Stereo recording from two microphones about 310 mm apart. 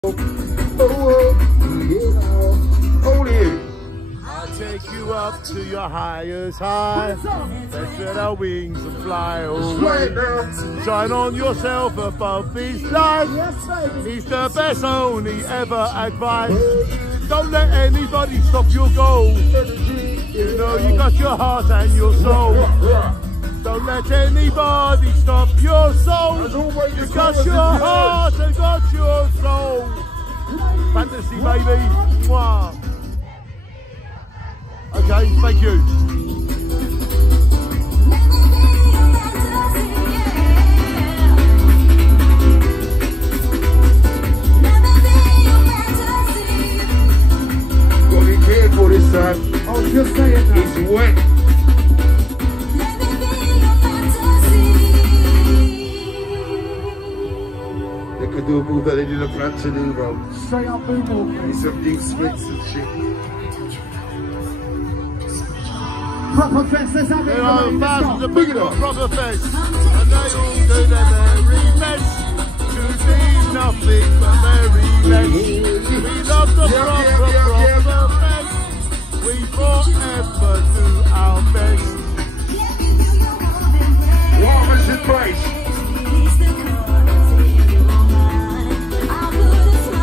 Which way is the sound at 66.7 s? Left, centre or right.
Right.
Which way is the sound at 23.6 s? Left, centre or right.
Centre.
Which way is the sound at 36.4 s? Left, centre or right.
Left.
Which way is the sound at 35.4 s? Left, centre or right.
Centre.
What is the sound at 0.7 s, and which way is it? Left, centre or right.
Music, centre.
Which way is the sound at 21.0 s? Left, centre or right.
Centre.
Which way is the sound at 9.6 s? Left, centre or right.
Centre.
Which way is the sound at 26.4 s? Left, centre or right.
Centre.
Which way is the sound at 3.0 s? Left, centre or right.
Centre.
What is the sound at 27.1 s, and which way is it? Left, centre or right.
Speech, centre.